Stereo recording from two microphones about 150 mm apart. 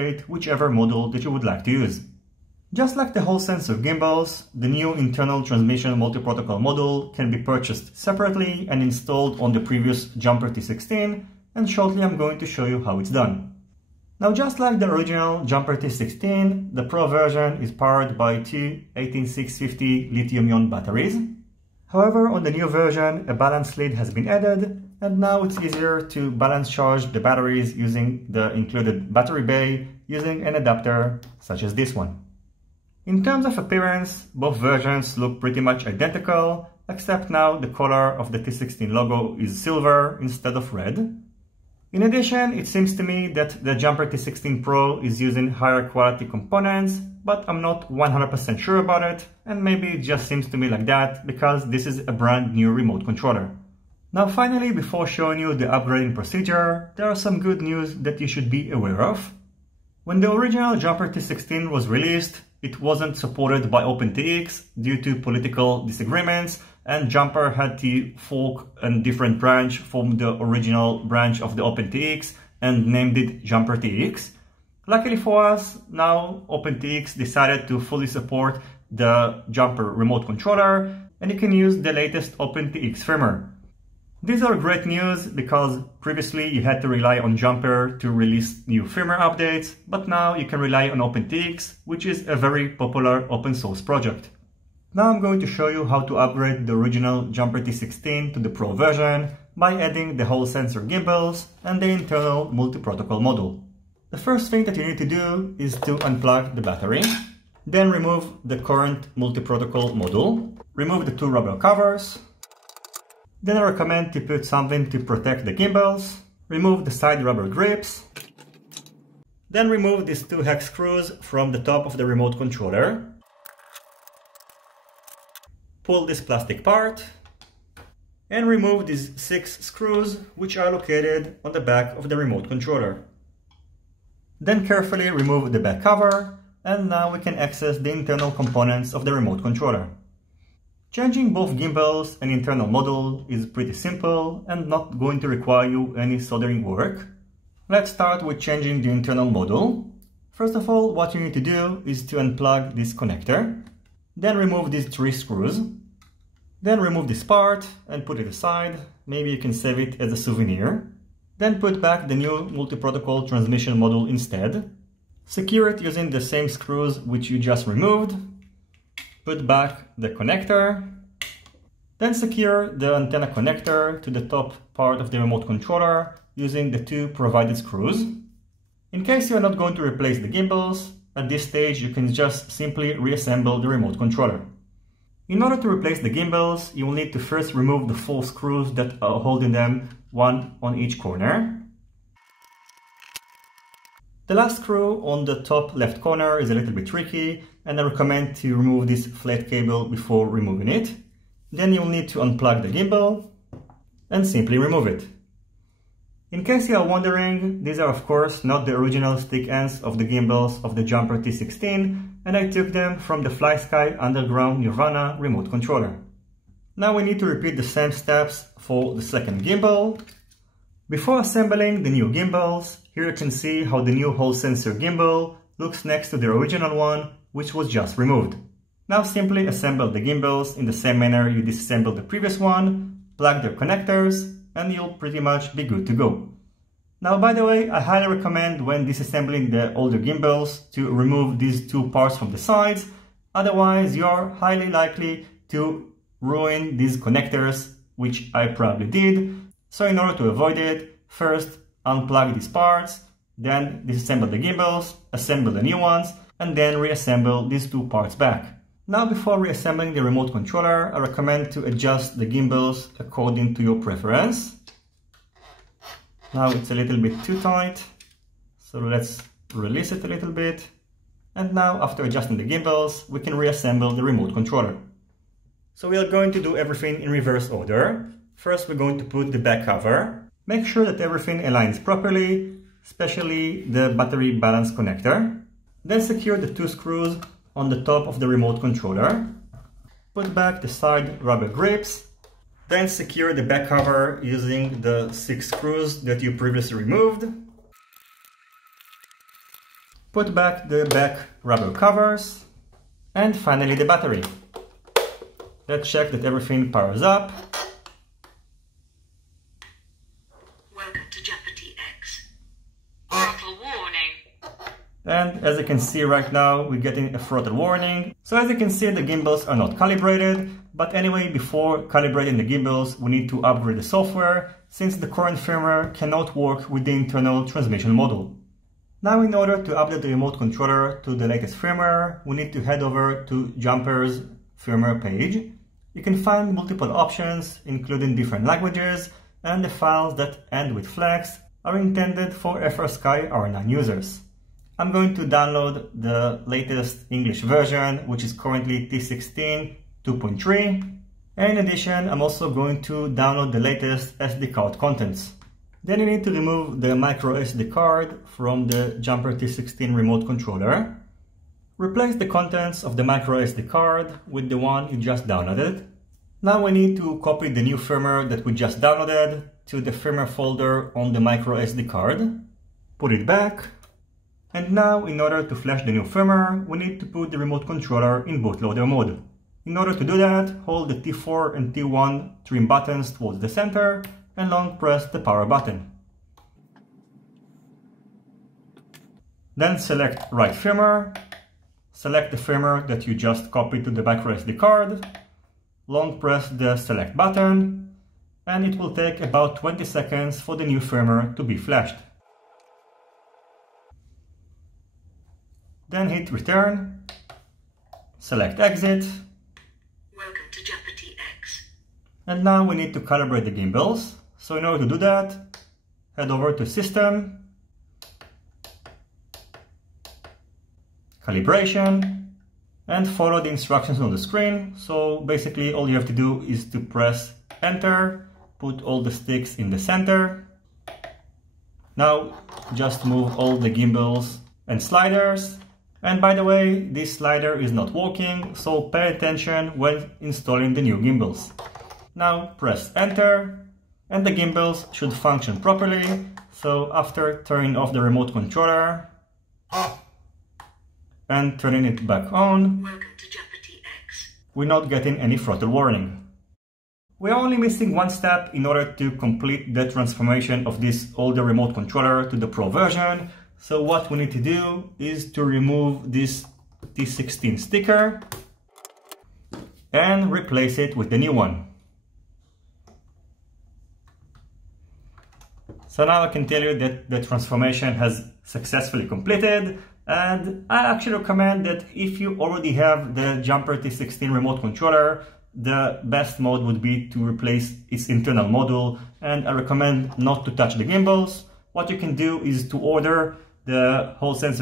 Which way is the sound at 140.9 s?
20° right (ahead or behind).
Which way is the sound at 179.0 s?
30° right (ahead or behind).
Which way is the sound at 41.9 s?
10° right (ahead or behind).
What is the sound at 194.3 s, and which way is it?
Speech, 30° right (ahead or behind).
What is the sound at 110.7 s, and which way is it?
Speech, 25° right (ahead or behind).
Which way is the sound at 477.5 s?
15° right (ahead or behind).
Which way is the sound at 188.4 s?
20° right (ahead or behind).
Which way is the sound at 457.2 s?
15° right (ahead or behind).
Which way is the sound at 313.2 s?
5° right (ahead or behind).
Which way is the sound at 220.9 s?
15° right (ahead or behind).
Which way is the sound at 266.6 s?
25° right (ahead or behind).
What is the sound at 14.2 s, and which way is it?
A man's voice, 20° right (ahead or behind).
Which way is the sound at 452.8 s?
5° right (ahead or behind).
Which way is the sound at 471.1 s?
35° right (ahead or behind).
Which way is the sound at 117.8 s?
20° right (ahead or behind).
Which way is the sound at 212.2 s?
15° right (ahead or behind).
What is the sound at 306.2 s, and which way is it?
Speech, 30° right (ahead or behind).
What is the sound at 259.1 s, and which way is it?
Speech, 25° right (ahead or behind).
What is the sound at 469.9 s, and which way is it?
Speech, 25° right (ahead or behind).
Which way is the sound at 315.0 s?
25° right (ahead or behind).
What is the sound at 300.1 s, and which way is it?
Speech, 25° right (ahead or behind).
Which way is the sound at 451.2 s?
35° right (ahead or behind).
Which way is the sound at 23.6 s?
15° right (ahead or behind).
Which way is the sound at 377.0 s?
15° right (ahead or behind).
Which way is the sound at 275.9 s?
90° right.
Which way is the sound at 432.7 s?
35° right (ahead or behind).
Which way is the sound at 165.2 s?
30° right (ahead or behind).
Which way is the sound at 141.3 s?
15° right (ahead or behind).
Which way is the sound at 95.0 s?
15° right (ahead or behind).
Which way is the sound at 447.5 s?
35° right (ahead or behind).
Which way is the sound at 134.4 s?
15° right (ahead or behind).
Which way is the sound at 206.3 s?
20° right (ahead or behind).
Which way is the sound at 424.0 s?
30° right (ahead or behind).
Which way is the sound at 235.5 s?
20° right (ahead or behind).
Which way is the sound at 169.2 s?
45° right (ahead or behind).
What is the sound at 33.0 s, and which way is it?
Speech, 10° right (ahead or behind).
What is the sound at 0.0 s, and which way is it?
Speech, 20° right (ahead or behind).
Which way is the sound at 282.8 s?
15° right (ahead or behind).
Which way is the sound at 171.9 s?
25° right (ahead or behind).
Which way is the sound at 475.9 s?
40° right (ahead or behind).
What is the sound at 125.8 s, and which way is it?
Speech, 90° right.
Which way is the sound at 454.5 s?
30° right (ahead or behind).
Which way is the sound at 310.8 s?
5° right (ahead or behind).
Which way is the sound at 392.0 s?
25° right (ahead or behind).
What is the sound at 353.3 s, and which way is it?
Speech, 25° right (ahead or behind).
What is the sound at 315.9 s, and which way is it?
A man's voice, 25° right (ahead or behind).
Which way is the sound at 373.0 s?
25° right (ahead or behind).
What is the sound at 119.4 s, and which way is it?
Speech, 90° right.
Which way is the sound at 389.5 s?
25° right (ahead or behind).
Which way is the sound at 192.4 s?
Centre (ahead or behind).